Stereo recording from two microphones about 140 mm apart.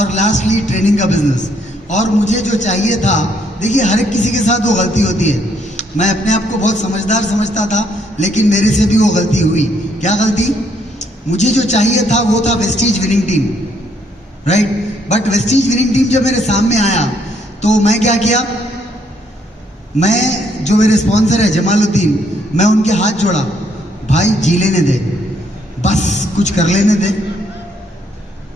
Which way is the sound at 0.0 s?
55° left (ahead or behind).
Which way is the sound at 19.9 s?
55° left (ahead or behind).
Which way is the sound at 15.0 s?
55° left (ahead or behind).